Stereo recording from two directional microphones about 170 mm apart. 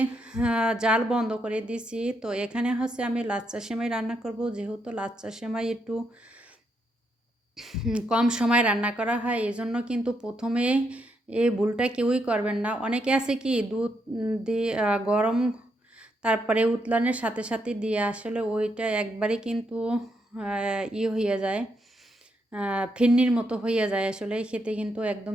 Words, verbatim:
জাল বন্ধ করে দিছি। তো এখানে হচ্ছে আমি লাচ্চা সেমাই রান্না করব, যেহেতু লাচ্চা সেমাই একটু কম সময় রান্না করা হয়, এই জন্য কিন্তু প্রথমে এই ভুলটা কেউই করবেন না। অনেকে আছে কি দুধ দিয়ে গরম তারপরে উতলানোর সাথে সাথে দিয়ে, আসলে ওইটা একবারে কিন্তু ই হয়ে যায়, ফিরনির মতো হয়ে যায়, আসলে খেতে কিন্তু একদম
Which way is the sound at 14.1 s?
25° right (ahead or behind).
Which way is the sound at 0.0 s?
5° right (ahead or behind).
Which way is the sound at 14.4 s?
5° right (ahead or behind).